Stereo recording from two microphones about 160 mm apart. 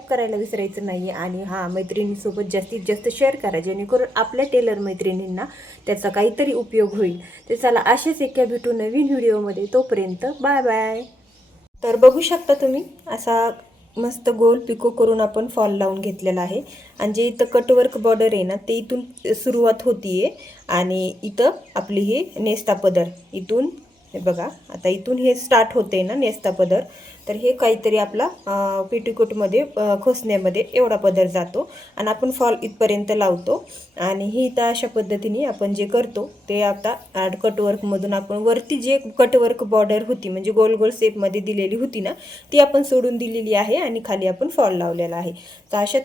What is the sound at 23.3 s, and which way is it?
A woman's voice, 25° right (ahead or behind).